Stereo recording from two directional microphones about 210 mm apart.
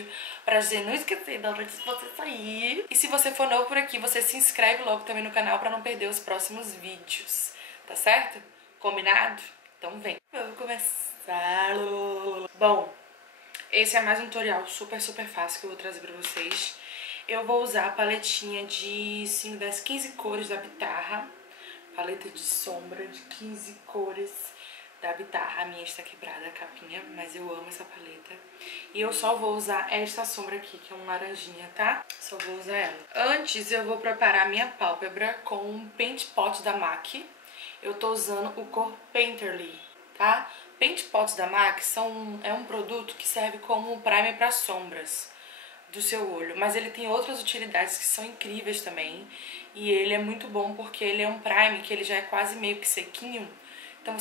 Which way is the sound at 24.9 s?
10° right (ahead or behind).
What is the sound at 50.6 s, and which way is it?
Speech, 30° right (ahead or behind).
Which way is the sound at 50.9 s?
5° right (ahead or behind).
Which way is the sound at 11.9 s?
35° right (ahead or behind).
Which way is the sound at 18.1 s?
5° right (ahead or behind).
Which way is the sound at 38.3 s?
25° right (ahead or behind).